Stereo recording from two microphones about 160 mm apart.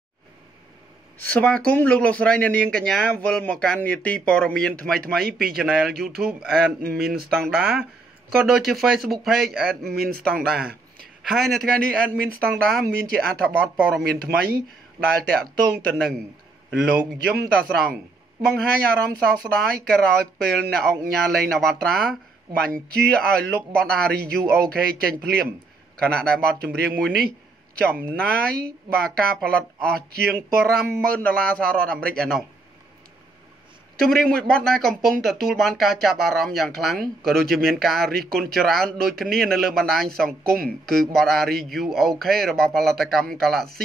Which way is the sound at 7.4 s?
5° right (ahead or behind).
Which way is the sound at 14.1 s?
70° right (ahead or behind).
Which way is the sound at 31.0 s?
10° left (ahead or behind).